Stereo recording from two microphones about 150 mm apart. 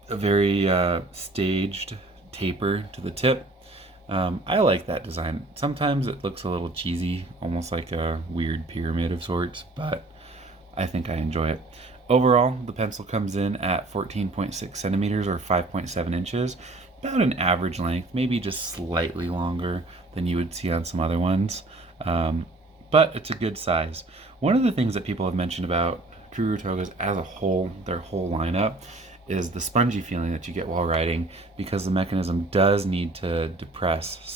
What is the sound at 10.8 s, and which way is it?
Speech, 45° right (ahead or behind).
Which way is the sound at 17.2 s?
45° right (ahead or behind).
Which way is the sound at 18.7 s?
30° right (ahead or behind).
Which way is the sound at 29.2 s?
55° right (ahead or behind).